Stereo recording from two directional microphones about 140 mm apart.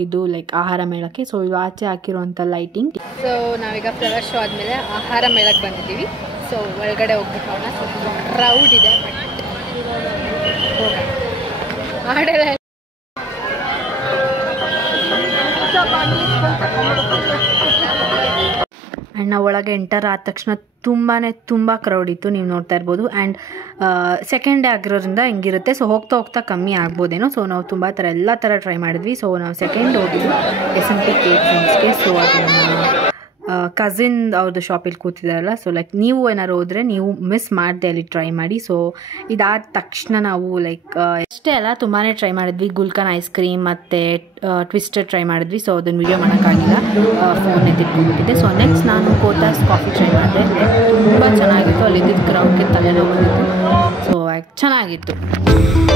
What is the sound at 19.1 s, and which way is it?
A woman's voice, 25° right (ahead or behind).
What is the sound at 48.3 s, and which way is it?
A woman's voice, 30° right (ahead or behind).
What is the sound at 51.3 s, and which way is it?
A woman's voice, 35° right (ahead or behind).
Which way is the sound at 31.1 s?
50° left (ahead or behind).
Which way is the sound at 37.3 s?
25° right (ahead or behind).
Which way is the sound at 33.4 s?
20° right (ahead or behind).